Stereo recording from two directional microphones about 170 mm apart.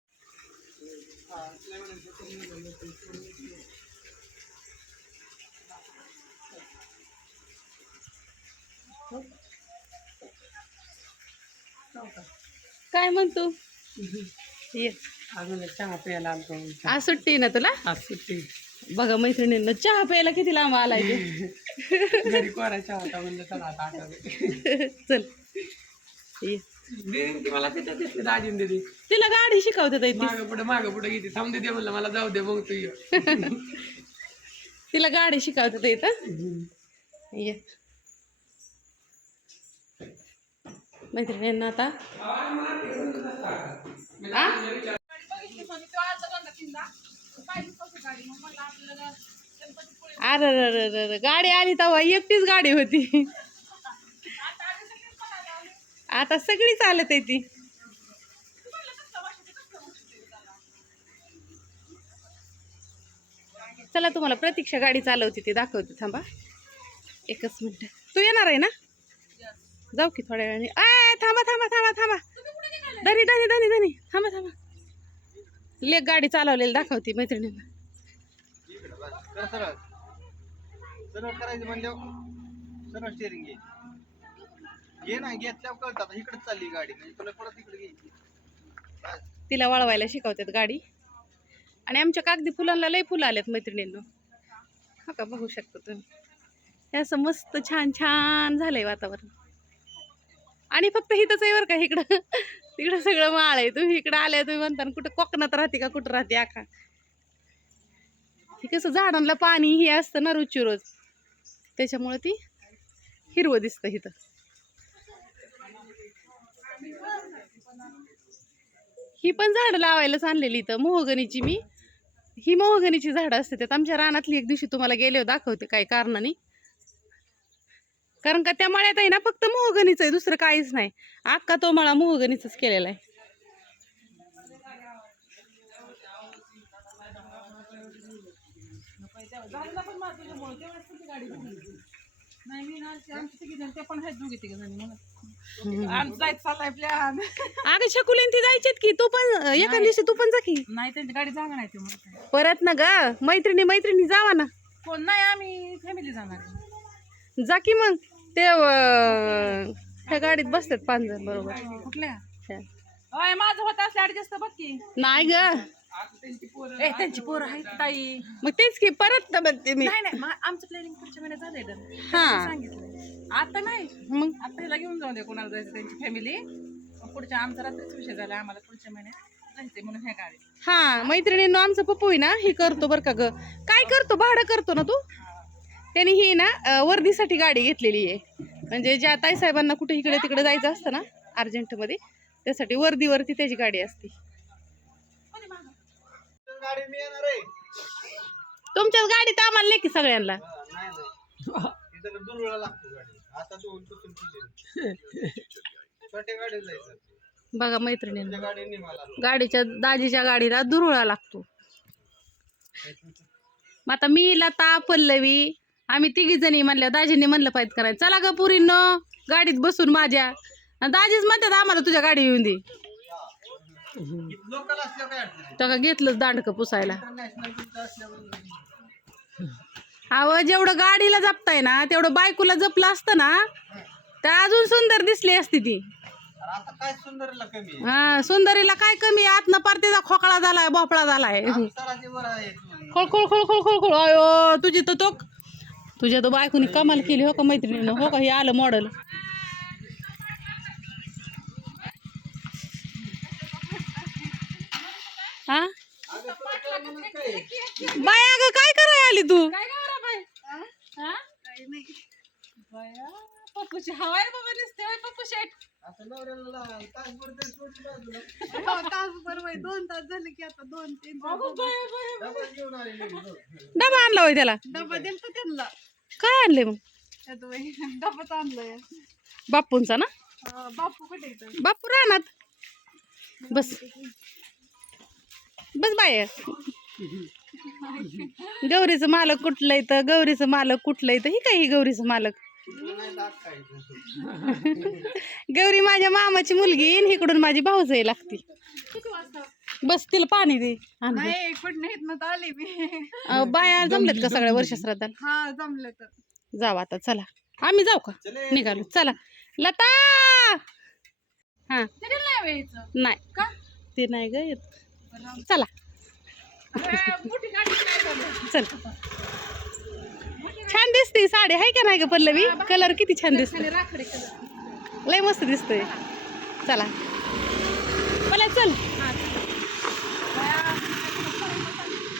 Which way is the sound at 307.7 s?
30° left (ahead or behind).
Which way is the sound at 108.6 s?
20° left (ahead or behind).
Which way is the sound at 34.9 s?
30° left (ahead or behind).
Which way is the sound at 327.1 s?
30° right (ahead or behind).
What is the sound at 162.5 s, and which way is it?
Speech, centre (ahead or behind).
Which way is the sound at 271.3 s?
30° left (ahead or behind).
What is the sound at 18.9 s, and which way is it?
Speech, 35° left (ahead or behind).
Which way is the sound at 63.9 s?
5° left (ahead or behind).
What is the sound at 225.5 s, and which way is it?
A woman's voice, 25° left (ahead or behind).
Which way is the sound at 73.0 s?
15° left (ahead or behind).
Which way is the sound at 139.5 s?
20° right (ahead or behind).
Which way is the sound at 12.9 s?
25° left (ahead or behind).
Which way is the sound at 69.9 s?
15° left (ahead or behind).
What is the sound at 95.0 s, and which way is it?
A woman's voice, 15° left (ahead or behind).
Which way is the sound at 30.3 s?
5° right (ahead or behind).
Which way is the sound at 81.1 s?
10° right (ahead or behind).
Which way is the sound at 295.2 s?
15° left (ahead or behind).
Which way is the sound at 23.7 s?
Centre (ahead or behind).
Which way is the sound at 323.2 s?
25° left (ahead or behind).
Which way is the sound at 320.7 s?
5° left (ahead or behind).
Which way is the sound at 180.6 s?
20° left (ahead or behind).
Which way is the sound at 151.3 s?
5° left (ahead or behind).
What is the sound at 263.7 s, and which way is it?
A woman's voice, 20° left (ahead or behind).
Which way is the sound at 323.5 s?
60° right (ahead or behind).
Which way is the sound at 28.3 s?
20° left (ahead or behind).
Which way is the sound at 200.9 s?
35° left (ahead or behind).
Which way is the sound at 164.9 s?
30° left (ahead or behind).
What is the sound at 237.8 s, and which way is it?
Speech, 15° left (ahead or behind).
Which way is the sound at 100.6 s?
10° left (ahead or behind).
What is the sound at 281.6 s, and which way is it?
A woman's voice, 20° left (ahead or behind).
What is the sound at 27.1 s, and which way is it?
A woman's voice, 35° left (ahead or behind).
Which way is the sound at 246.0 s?
45° left (ahead or behind).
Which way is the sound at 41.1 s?
35° left (ahead or behind).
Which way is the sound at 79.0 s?
15° right (ahead or behind).